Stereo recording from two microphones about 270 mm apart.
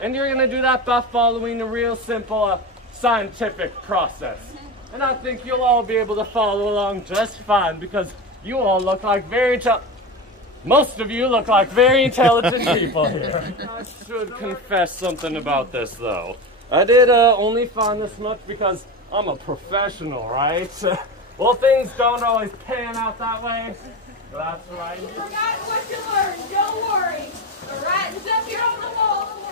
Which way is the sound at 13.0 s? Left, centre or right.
Centre.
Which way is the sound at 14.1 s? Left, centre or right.
Centre.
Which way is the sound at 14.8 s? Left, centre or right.
Centre.